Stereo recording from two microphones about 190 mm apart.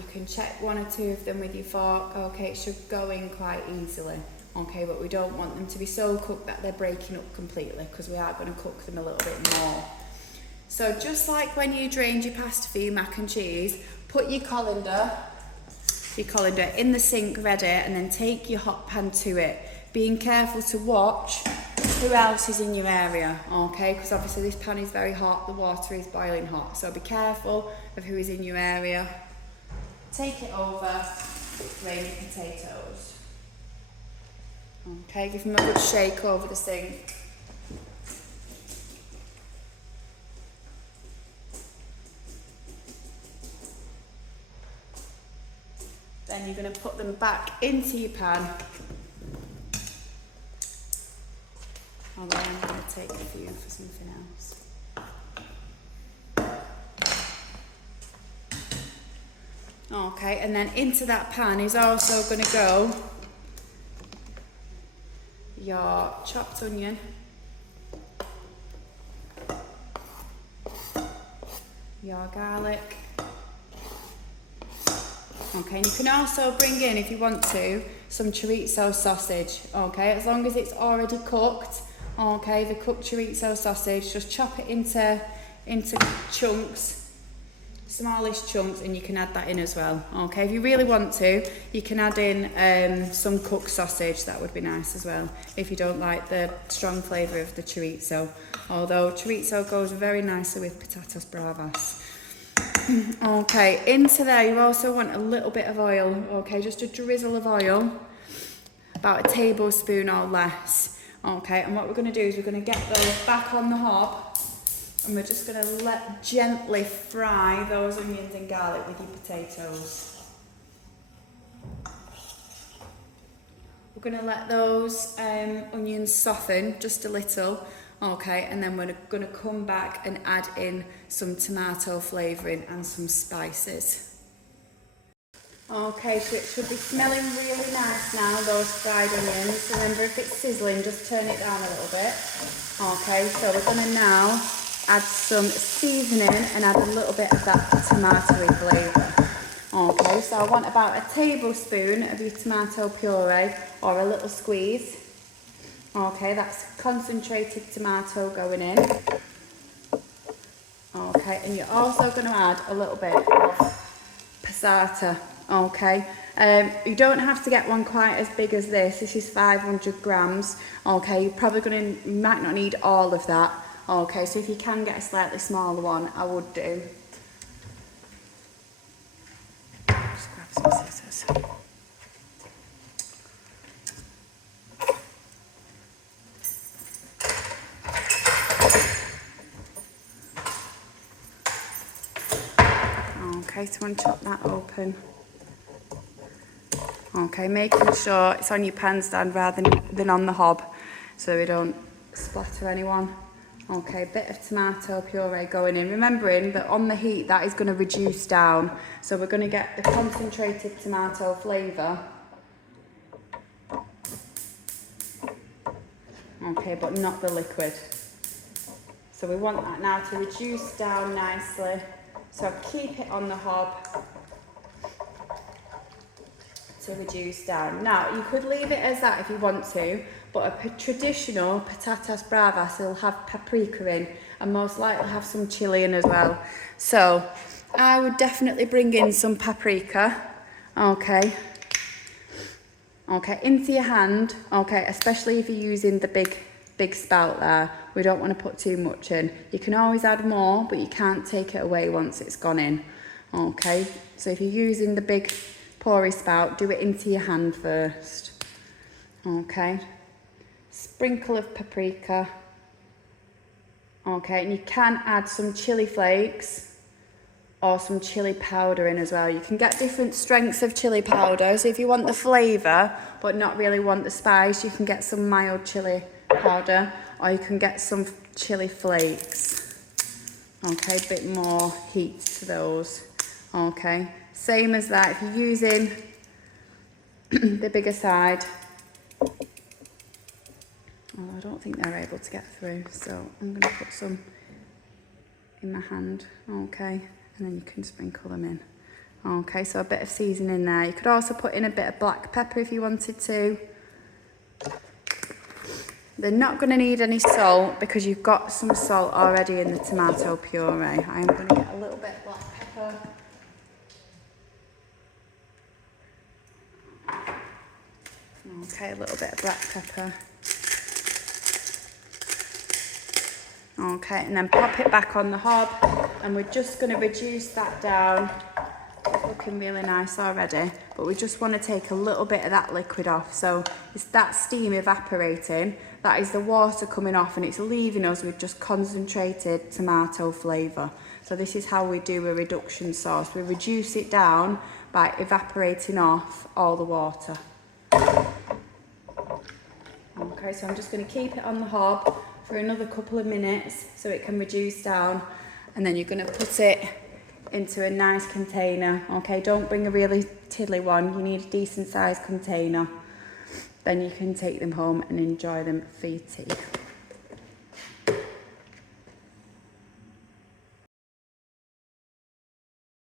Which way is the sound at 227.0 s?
25° left (ahead or behind).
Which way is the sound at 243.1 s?
25° left (ahead or behind).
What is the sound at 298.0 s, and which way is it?
A woman's voice, 20° left (ahead or behind).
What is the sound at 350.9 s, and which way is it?
A woman's voice, 25° left (ahead or behind).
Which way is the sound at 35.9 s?
65° left (ahead or behind).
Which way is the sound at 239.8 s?
5° left (ahead or behind).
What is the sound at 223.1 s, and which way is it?
A woman's voice, 25° left (ahead or behind).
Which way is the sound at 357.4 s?
20° left (ahead or behind).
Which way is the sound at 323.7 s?
15° left (ahead or behind).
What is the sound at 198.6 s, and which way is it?
Speech, 10° right (ahead or behind).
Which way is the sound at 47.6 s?
50° left (ahead or behind).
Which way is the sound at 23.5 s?
70° left (ahead or behind).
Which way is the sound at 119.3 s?
60° left (ahead or behind).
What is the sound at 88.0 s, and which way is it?
A woman's voice, 50° left (ahead or behind).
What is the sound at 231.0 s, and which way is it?
A woman's voice, 25° left (ahead or behind).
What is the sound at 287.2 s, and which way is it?
A woman's voice, 25° left (ahead or behind).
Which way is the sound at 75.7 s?
60° left (ahead or behind).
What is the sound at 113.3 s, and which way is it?
Speech, 60° left (ahead or behind).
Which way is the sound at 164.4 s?
30° left (ahead or behind).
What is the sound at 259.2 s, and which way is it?
A woman's voice, 25° left (ahead or behind).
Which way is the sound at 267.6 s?
30° left (ahead or behind).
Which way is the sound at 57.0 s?
20° right (ahead or behind).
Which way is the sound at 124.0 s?
60° left (ahead or behind).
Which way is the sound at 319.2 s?
15° left (ahead or behind).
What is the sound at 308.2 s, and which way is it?
A woman's voice, 15° left (ahead or behind).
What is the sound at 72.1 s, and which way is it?
A woman's voice, 60° left (ahead or behind).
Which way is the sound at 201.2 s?
20° left (ahead or behind).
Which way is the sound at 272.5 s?
10° left (ahead or behind).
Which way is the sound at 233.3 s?
30° left (ahead or behind).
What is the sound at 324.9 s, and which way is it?
A woman's voice, 10° left (ahead or behind).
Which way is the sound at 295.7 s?
25° left (ahead or behind).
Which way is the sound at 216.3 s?
25° left (ahead or behind).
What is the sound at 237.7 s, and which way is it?
A woman's voice, 45° right (ahead or behind).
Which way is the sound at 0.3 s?
60° left (ahead or behind).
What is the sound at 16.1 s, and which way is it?
A woman's voice, 55° left (ahead or behind).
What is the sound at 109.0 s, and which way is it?
A woman's voice, 65° left (ahead or behind).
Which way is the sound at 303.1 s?
20° left (ahead or behind).